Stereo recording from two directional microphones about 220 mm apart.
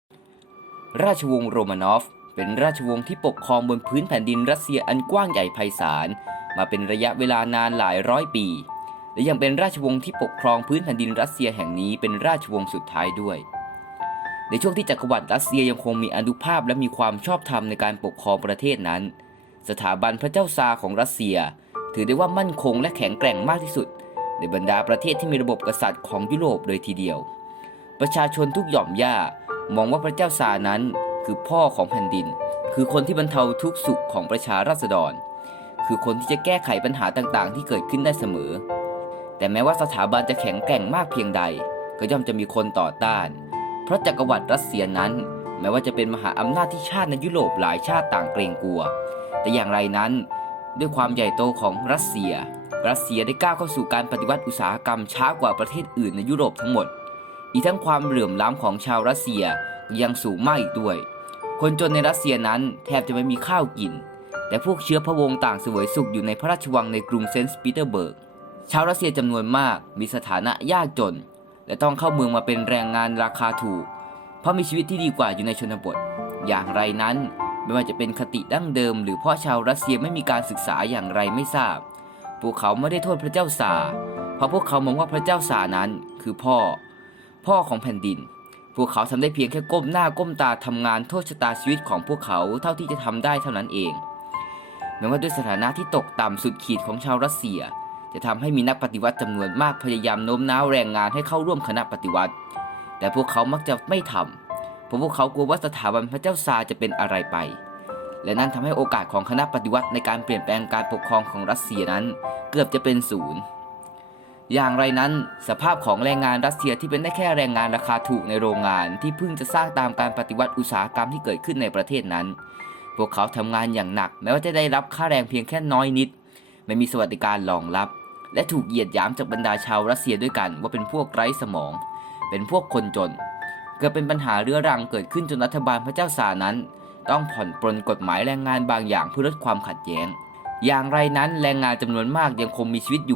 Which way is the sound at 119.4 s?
25° right (ahead or behind).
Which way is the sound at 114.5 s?
25° right (ahead or behind).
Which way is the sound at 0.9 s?
25° right (ahead or behind).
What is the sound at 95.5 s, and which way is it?
Speech, 30° right (ahead or behind).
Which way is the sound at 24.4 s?
30° right (ahead or behind).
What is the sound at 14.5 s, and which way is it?
Speech, 25° right (ahead or behind).